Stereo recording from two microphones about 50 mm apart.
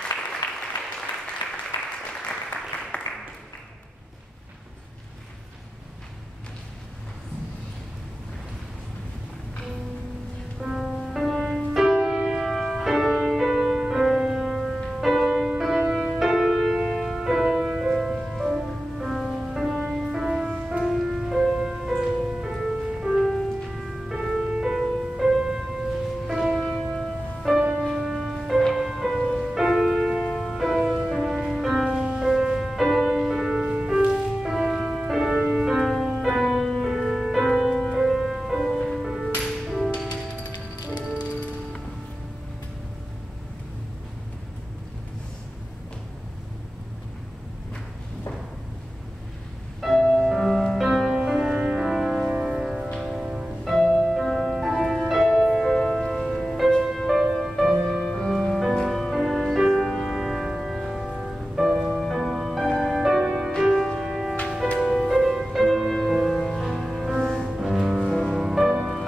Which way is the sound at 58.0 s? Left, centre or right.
Centre.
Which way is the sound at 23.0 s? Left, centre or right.
Centre.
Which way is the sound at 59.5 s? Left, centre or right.
Centre.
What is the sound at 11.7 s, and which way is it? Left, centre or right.
Music, centre.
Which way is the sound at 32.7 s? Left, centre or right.
Centre.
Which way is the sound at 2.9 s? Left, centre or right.
Left.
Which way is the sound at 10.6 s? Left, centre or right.
Centre.